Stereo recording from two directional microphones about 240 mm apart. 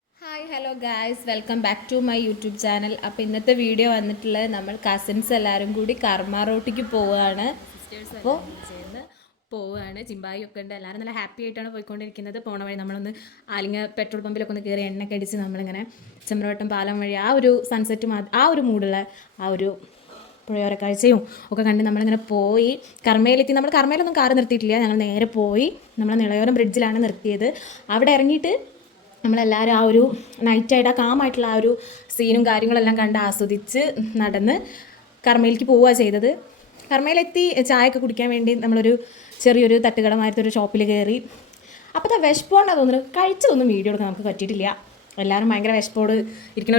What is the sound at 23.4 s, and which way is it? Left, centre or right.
A woman's voice, left.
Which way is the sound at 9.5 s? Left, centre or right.
Left.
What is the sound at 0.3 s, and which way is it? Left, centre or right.
A woman's voice, left.